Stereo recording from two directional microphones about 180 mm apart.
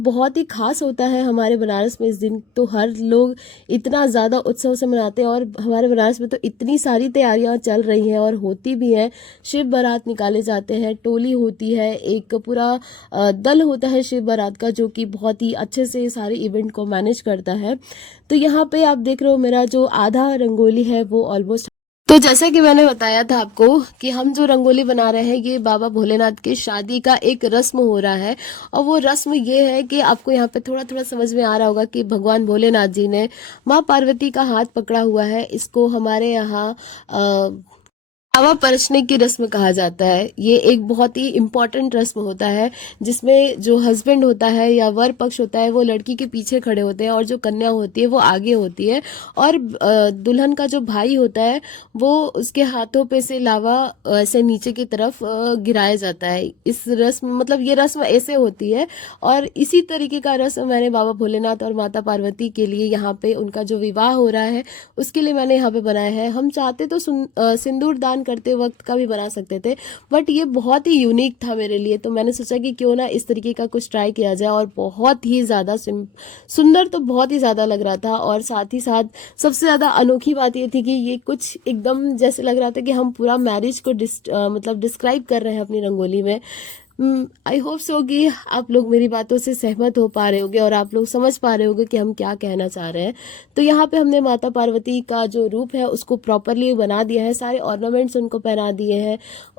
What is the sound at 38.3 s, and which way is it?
Speech, 60° left (ahead or behind).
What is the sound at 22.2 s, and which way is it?
Speech, 60° left (ahead or behind).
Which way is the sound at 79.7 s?
50° left (ahead or behind).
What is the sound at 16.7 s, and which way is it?
Speech, 35° left (ahead or behind).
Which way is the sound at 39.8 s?
50° left (ahead or behind).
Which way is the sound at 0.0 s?
35° left (ahead or behind).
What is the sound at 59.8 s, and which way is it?
Speech, 45° left (ahead or behind).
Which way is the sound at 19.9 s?
40° left (ahead or behind).